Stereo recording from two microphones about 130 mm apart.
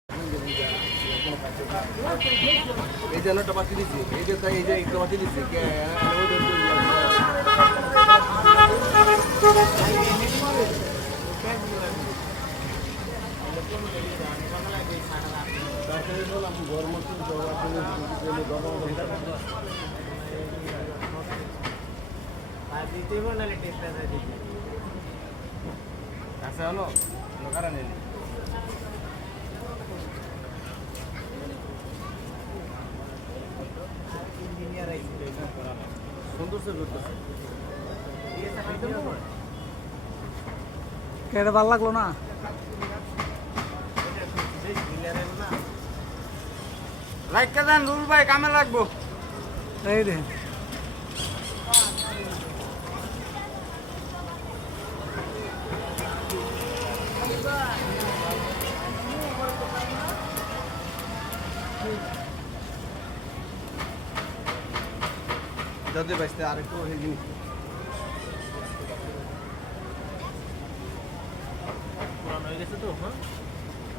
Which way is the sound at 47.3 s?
15° right (ahead or behind).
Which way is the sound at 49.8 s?
15° left (ahead or behind).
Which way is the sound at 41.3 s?
25° left (ahead or behind).